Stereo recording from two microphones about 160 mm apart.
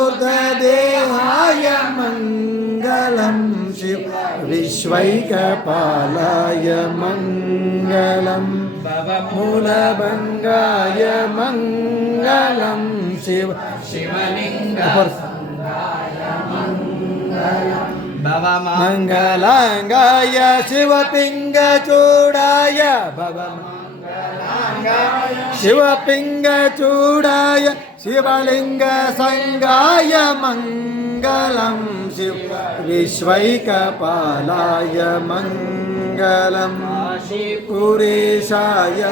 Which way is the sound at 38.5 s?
15° left (ahead or behind).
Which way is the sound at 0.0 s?
20° left (ahead or behind).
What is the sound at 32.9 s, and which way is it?
Music, 10° left (ahead or behind).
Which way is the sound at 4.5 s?
15° left (ahead or behind).